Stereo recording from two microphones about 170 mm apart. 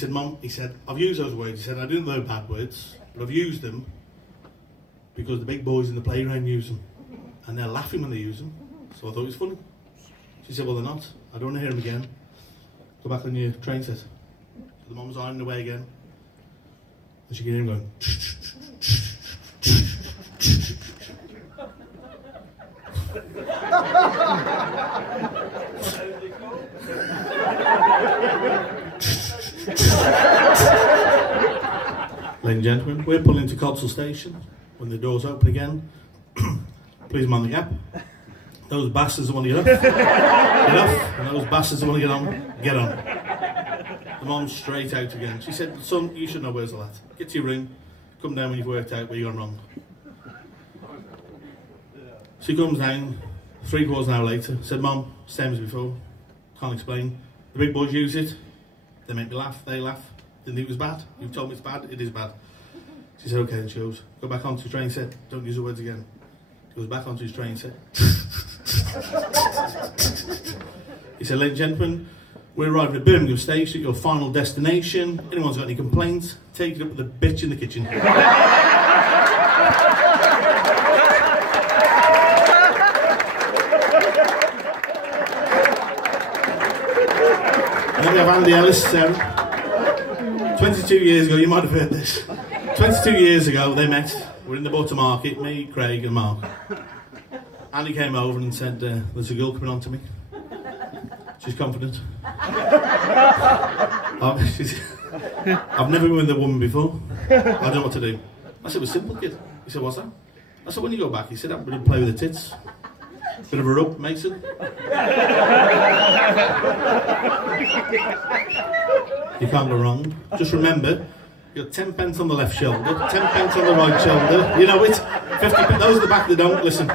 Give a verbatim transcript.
He said, Mum, he said, I've used those words. He said, I didn't know they're bad words, but I've used them because the big boys in the playground use them. And they're laughing when they use them. So I thought it was funny. She said, well, they're not. I don't want to hear them again. Go back on your train set. So the mum's ironing away again. And she can hear him going. Ladies and gentlemen, we're pulling into Codsall Station. When the doors open again, please mind the gap. Those bastards want to get off, get off, and those bastards want to get on, get on. The mom's straight out again. She said, son, you should know where's the lad. Get to your room, come down when you've worked out where you're gone wrong. She comes down, three quarters of an hour later, said, Mum, same as before, can't explain. The big boys use it, they make me laugh, they laugh. Didn't think it was bad. You've told me it's bad, it is bad. She said, okay, and she goes, go back onto the train set, don't use the words again. He goes back onto his train set. He said, ladies and gentlemen, we're arriving at Birmingham Station at your final destination. Anyone's got any complaints, take it up with the bitch in the kitchen. And then we have Andy Ellis. Um, twenty-two years ago, you might have heard this. twenty-two years ago, they met. We're in the Butter Market, me, Craig, and Mark. Andy came over and said, uh, "There's a girl coming on to me. She's confident. I've, she's, I've never been with a woman before. I don't know what to do." I said, "It was simple, kid." He said, "What's that?" I said, "When you go back," he said, "I'm going to play with the tits. Bit of a rub, Mason." You can't go wrong. Just remember, you got ten pence on the left shoulder, ten pence on the right shoulder. You know it. fifty. Those at the back that don't listen.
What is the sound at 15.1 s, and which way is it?
A man's voice, 40° left (ahead or behind).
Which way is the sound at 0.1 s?
45° left (ahead or behind).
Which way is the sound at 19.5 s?
45° left (ahead or behind).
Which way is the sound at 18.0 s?
45° left (ahead or behind).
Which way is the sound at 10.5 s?
45° left (ahead or behind).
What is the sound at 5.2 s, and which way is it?
A man's voice, 45° left (ahead or behind).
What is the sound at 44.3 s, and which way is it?
Speech, 45° left (ahead or behind).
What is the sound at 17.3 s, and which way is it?
A man's voice, 45° left (ahead or behind).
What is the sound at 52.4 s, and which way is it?
Speech, 45° left (ahead or behind).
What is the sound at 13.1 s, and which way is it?
A man's voice, 45° left (ahead or behind).